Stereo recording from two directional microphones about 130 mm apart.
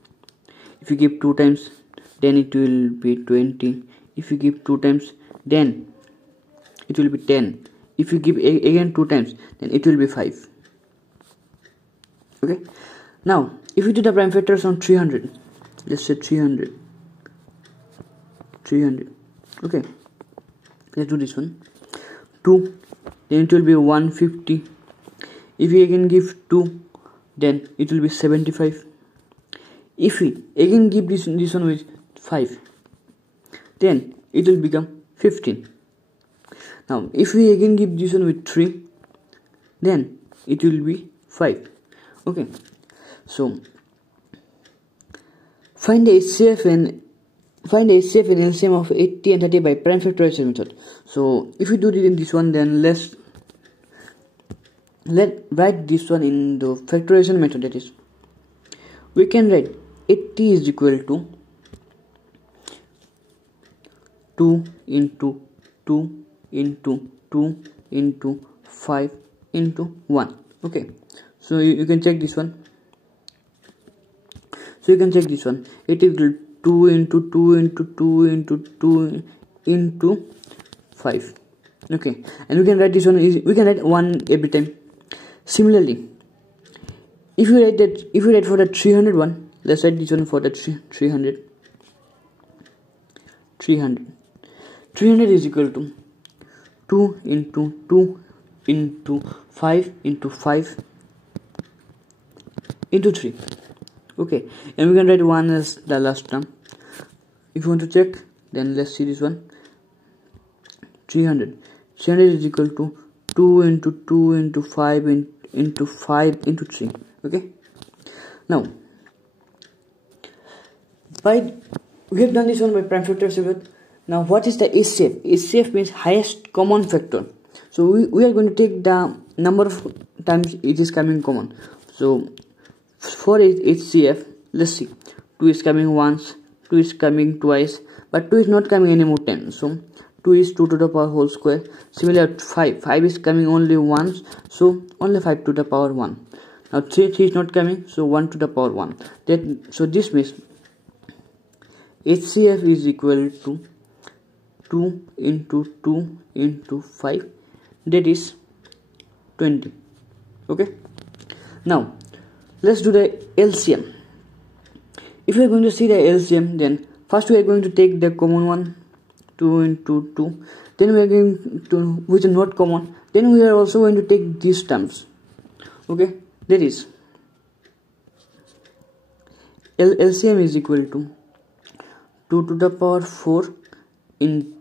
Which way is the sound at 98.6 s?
Centre (ahead or behind).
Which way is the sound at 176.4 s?
35° left (ahead or behind).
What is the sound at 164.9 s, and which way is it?
Speech, 15° left (ahead or behind).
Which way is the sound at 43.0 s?
35° left (ahead or behind).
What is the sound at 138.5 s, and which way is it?
Speech, 25° left (ahead or behind).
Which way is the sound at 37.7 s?
10° left (ahead or behind).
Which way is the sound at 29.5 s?
20° left (ahead or behind).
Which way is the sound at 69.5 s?
25° left (ahead or behind).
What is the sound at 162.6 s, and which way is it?
Speech, 30° left (ahead or behind).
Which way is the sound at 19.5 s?
20° left (ahead or behind).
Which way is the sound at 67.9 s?
30° left (ahead or behind).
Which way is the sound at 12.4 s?
15° left (ahead or behind).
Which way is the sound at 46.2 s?
35° left (ahead or behind).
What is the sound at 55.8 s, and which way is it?
Speech, 25° left (ahead or behind).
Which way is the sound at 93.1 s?
35° left (ahead or behind).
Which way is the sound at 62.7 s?
20° left (ahead or behind).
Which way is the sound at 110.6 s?
30° left (ahead or behind).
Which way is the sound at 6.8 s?
15° left (ahead or behind).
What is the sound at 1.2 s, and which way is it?
Speech, 15° left (ahead or behind).